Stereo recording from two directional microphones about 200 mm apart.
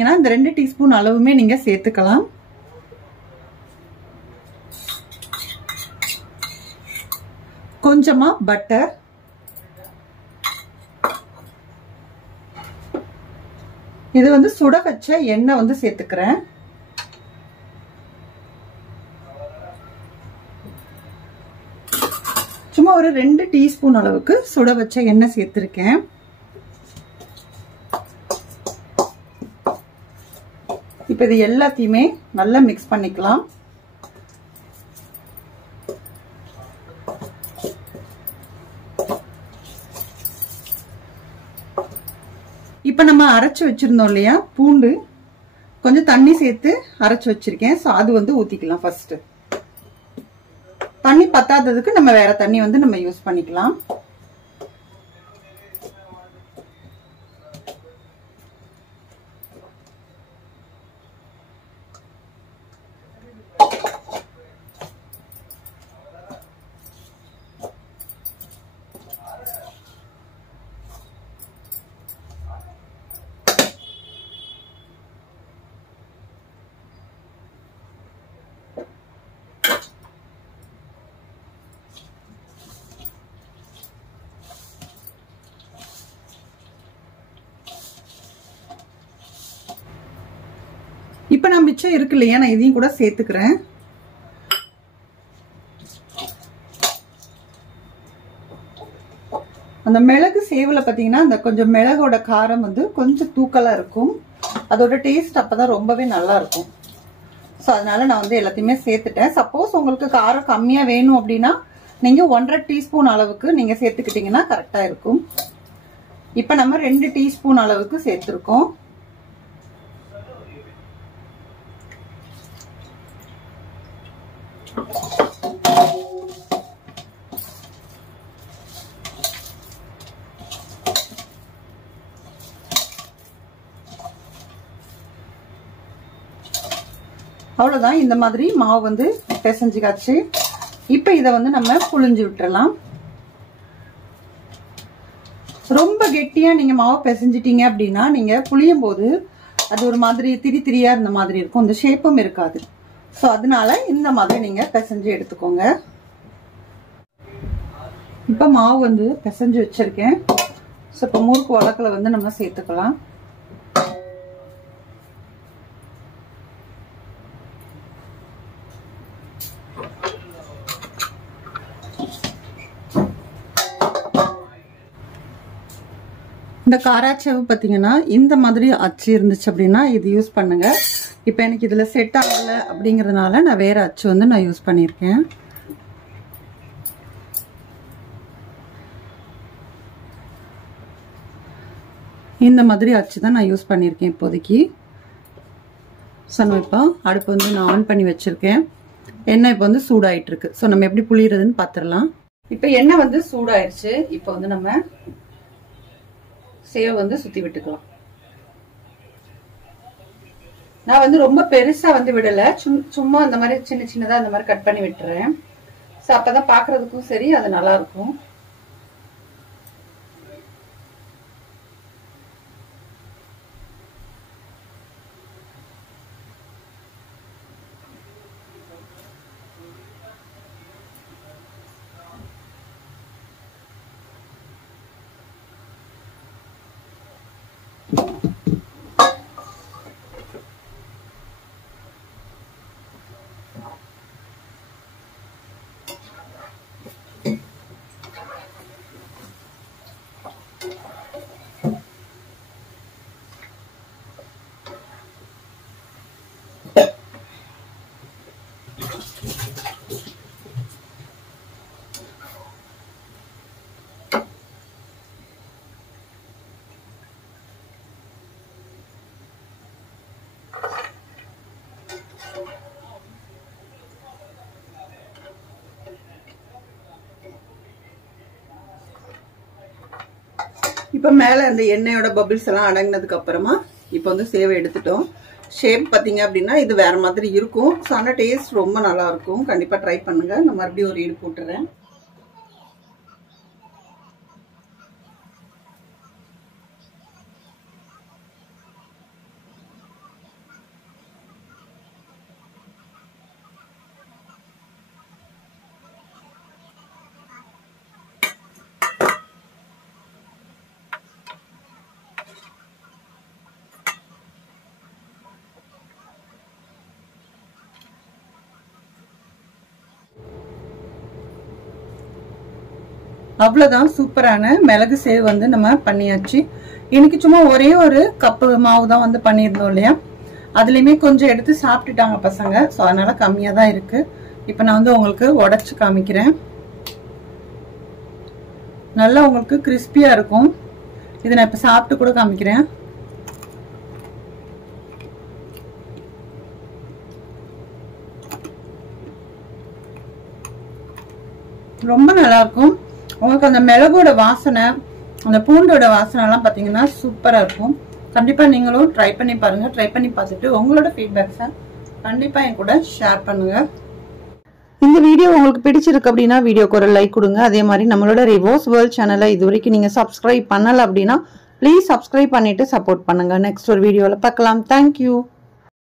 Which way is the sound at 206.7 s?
45° right (ahead or behind).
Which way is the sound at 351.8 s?
55° right (ahead or behind).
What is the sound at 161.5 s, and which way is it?
Speech, 50° right (ahead or behind).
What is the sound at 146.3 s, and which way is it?
Speech, 50° right (ahead or behind).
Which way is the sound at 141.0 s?
45° right (ahead or behind).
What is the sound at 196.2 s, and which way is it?
Speech, 55° right (ahead or behind).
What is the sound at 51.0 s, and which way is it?
Speech, 50° right (ahead or behind).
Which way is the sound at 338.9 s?
55° right (ahead or behind).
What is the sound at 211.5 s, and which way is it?
A woman's voice, 55° right (ahead or behind).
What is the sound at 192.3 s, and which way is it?
Speech, 50° right (ahead or behind).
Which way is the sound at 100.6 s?
50° right (ahead or behind).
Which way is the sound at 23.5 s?
55° right (ahead or behind).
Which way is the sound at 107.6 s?
45° right (ahead or behind).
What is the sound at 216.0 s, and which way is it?
A woman's voice, 45° right (ahead or behind).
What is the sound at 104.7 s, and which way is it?
Speech, 45° right (ahead or behind).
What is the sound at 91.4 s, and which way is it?
Speech, 50° right (ahead or behind).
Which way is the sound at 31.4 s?
50° right (ahead or behind).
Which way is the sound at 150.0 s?
50° right (ahead or behind).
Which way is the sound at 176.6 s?
50° right (ahead or behind).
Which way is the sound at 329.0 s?
50° right (ahead or behind).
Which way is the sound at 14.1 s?
55° right (ahead or behind).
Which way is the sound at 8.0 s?
55° right (ahead or behind).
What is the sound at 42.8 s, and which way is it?
Speech, 55° right (ahead or behind).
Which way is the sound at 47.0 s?
55° right (ahead or behind).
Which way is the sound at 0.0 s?
55° right (ahead or behind).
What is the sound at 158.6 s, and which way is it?
Speech, 55° right (ahead or behind).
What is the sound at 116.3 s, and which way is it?
Speech, 45° right (ahead or behind).